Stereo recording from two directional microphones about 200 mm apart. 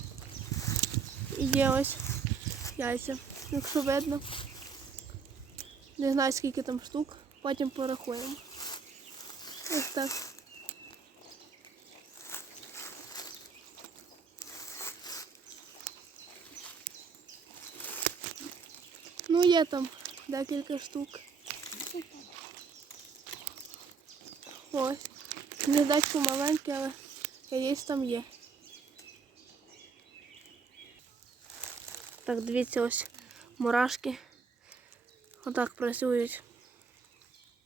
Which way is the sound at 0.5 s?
15° left (ahead or behind).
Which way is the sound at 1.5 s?
10° right (ahead or behind).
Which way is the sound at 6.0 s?
15° right (ahead or behind).